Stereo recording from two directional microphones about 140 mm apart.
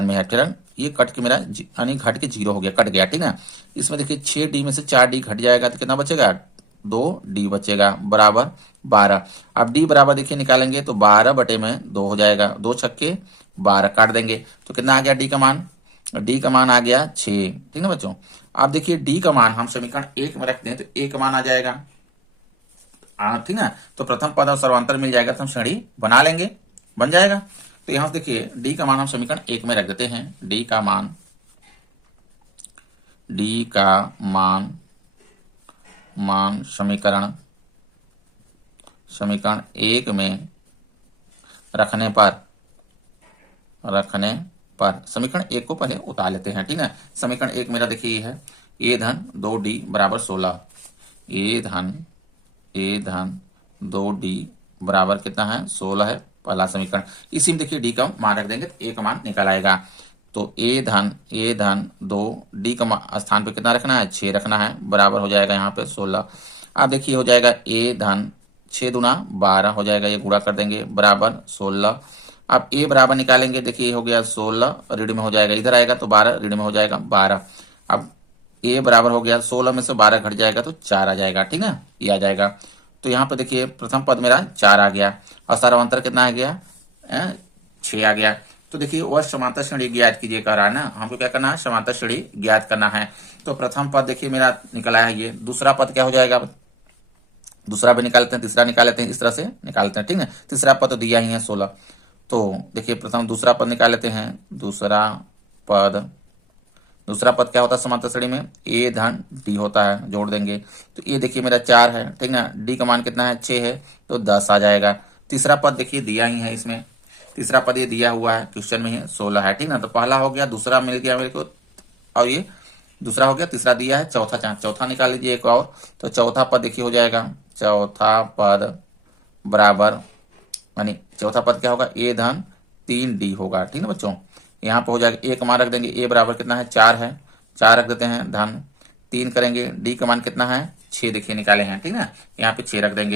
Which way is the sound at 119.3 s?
20° right (ahead or behind).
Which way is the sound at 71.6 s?
25° right (ahead or behind).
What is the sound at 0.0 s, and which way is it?
Speech, 30° right (ahead or behind).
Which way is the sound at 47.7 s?
25° right (ahead or behind).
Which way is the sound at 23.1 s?
20° right (ahead or behind).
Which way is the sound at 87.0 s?
25° right (ahead or behind).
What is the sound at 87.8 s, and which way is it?
Speech, 20° right (ahead or behind).